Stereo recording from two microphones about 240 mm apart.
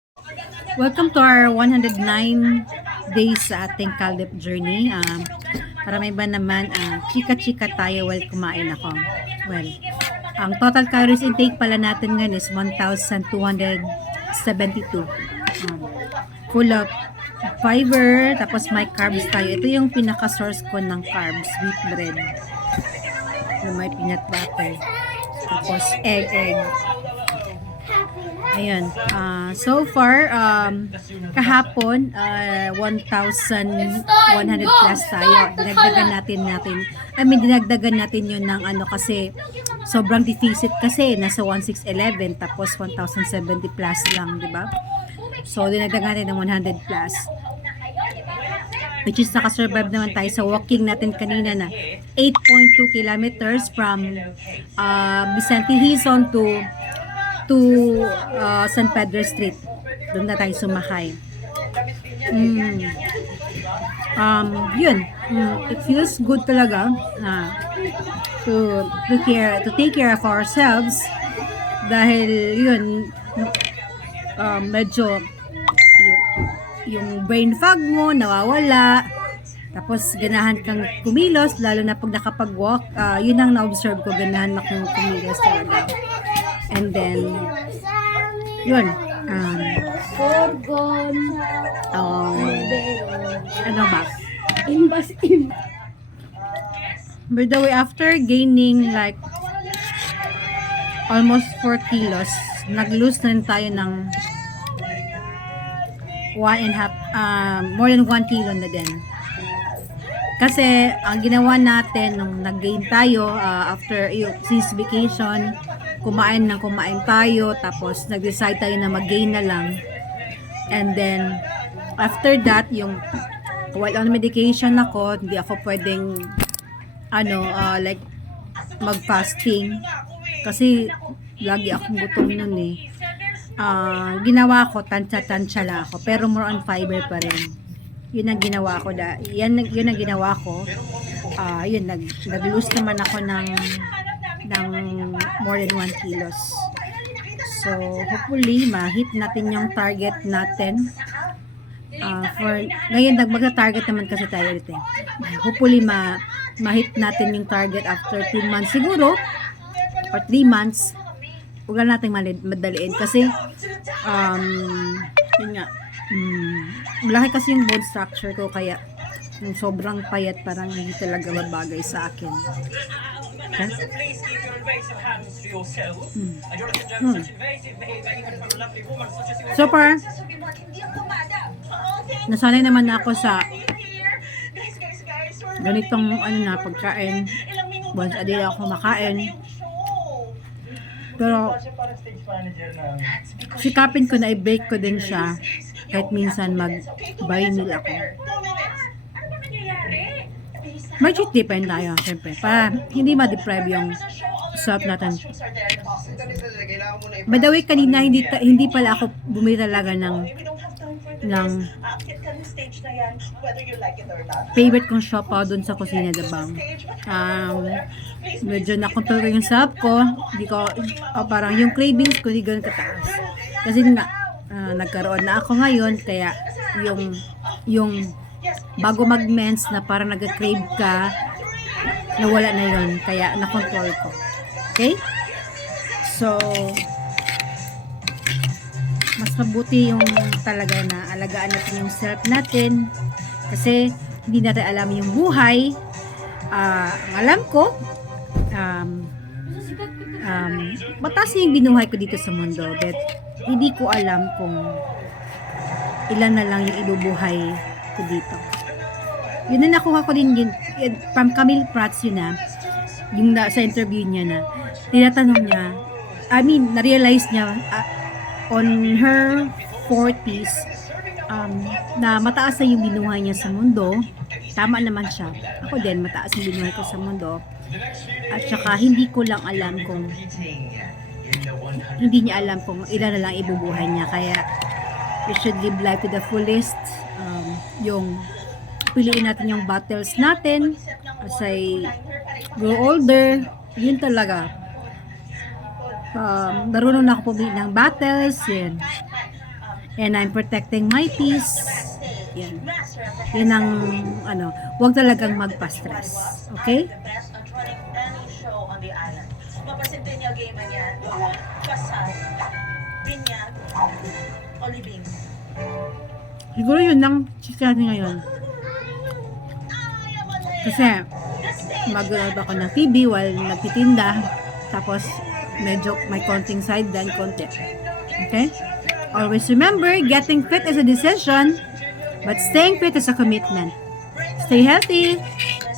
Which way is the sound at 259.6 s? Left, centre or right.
Centre.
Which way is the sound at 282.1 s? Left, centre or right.
Centre.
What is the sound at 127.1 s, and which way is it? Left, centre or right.
Speech, centre.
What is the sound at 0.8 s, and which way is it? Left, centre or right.
Speech, centre.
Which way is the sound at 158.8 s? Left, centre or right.
Left.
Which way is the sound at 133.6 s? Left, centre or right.
Centre.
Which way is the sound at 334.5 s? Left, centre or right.
Centre.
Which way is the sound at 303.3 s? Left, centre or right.
Centre.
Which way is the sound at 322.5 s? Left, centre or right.
Centre.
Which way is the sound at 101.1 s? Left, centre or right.
Centre.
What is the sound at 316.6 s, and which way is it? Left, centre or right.
A woman's voice, centre.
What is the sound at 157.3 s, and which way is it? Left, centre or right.
A woman's voice, centre.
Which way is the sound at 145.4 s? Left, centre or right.
Centre.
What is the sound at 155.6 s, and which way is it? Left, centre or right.
A woman's voice, centre.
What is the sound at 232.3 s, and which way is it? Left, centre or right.
A woman's voice, centre.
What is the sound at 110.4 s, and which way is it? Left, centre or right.
A woman's voice, centre.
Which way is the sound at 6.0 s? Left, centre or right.
Centre.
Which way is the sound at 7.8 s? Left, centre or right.
Centre.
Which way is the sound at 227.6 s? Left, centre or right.
Centre.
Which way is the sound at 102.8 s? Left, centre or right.
Centre.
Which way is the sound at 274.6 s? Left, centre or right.
Centre.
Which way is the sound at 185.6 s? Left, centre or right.
Centre.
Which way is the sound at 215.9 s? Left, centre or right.
Centre.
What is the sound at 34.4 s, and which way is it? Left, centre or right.
Speech, centre.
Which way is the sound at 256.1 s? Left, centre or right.
Centre.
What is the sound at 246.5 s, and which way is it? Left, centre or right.
Music, centre.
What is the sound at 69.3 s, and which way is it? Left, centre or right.
A woman's voice, centre.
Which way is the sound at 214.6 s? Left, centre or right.
Centre.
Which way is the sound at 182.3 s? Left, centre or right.
Centre.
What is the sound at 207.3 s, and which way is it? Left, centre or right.
Speech, centre.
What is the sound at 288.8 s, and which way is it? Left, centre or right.
A woman's voice, centre.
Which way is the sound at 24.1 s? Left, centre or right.
Centre.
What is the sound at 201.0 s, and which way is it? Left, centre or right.
Speech, centre.